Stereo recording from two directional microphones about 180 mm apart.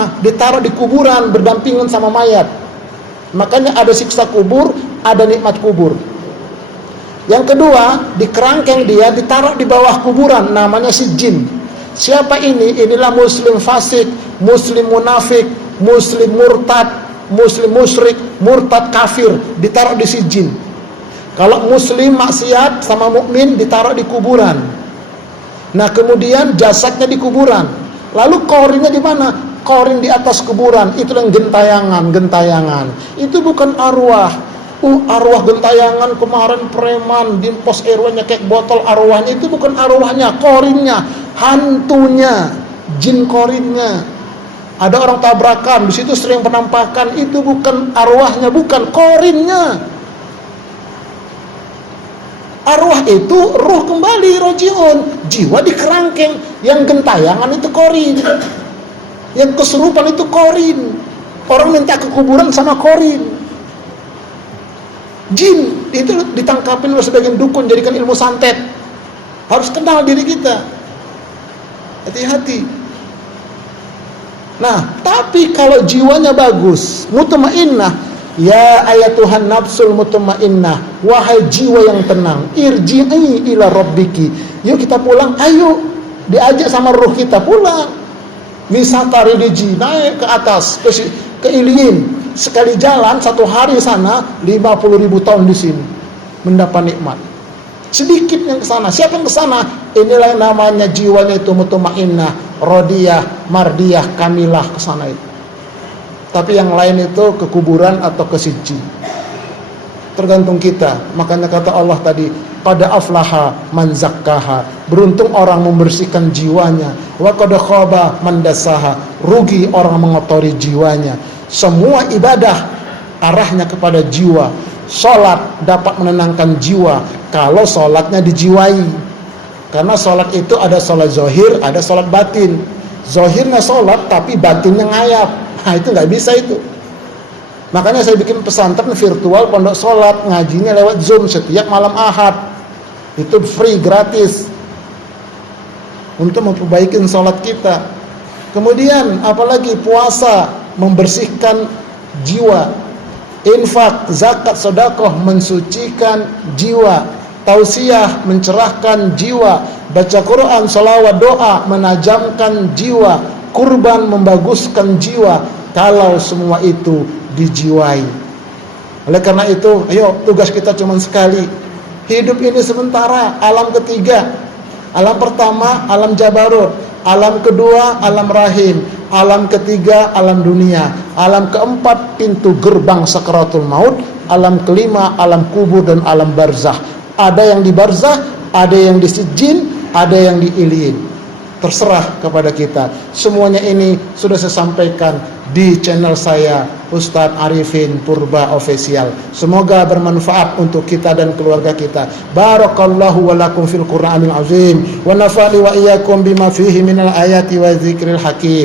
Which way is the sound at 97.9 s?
35° right (ahead or behind).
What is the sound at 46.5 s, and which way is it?
Speech, 35° right (ahead or behind).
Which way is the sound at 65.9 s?
35° right (ahead or behind).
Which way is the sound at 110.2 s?
35° right (ahead or behind).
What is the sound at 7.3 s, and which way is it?
A man's voice, 30° right (ahead or behind).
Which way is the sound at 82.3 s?
30° right (ahead or behind).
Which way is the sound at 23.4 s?
35° right (ahead or behind).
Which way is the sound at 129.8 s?
35° right (ahead or behind).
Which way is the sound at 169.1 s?
35° right (ahead or behind).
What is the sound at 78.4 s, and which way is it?
A man's voice, 35° right (ahead or behind).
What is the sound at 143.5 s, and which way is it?
A man's voice, 25° right (ahead or behind).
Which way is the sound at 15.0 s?
30° right (ahead or behind).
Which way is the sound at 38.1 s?
40° right (ahead or behind).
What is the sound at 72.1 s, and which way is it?
A man's voice, 40° right (ahead or behind).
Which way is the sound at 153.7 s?
35° right (ahead or behind).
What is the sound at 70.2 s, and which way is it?
A man's voice, 35° right (ahead or behind).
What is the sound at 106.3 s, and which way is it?
A woman's voice, 35° right (ahead or behind).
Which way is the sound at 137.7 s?
30° right (ahead or behind).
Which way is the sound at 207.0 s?
50° right (ahead or behind).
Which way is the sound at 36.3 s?
45° right (ahead or behind).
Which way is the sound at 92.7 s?
35° right (ahead or behind).